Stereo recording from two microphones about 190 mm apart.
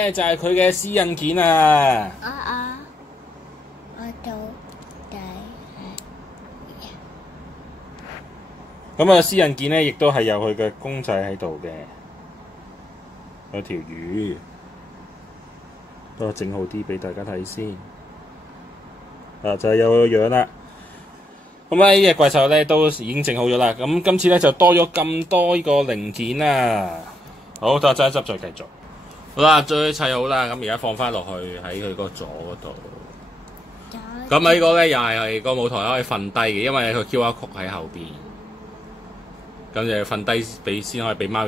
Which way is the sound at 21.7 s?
5° left (ahead or behind).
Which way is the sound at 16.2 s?
15° left (ahead or behind).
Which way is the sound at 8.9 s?
5° left (ahead or behind).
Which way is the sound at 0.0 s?
10° left (ahead or behind).